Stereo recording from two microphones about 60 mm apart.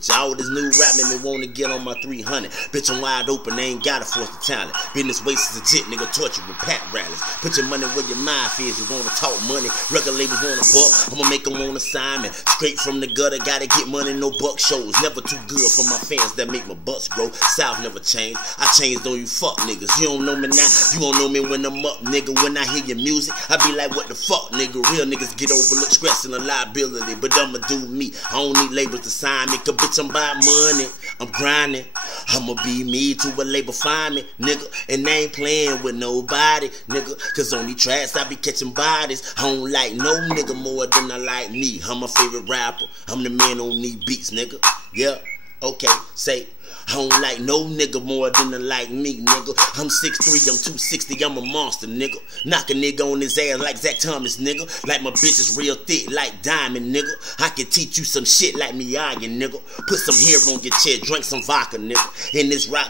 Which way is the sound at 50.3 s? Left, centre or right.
Left.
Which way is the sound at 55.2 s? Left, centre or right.
Centre.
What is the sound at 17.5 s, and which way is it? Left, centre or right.
Speech, centre.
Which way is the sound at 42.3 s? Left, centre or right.
Centre.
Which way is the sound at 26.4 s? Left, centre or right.
Centre.